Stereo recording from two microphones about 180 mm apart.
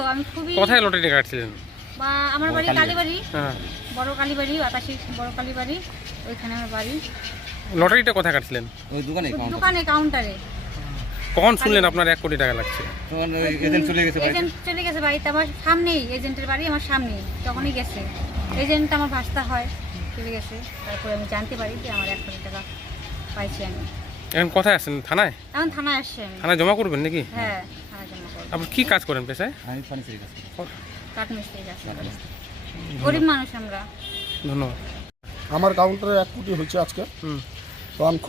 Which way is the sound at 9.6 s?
25° right (ahead or behind).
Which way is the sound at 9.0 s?
55° right (ahead or behind).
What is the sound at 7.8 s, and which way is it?
Speech, centre (ahead or behind).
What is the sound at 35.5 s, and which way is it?
A man's voice, 30° right (ahead or behind).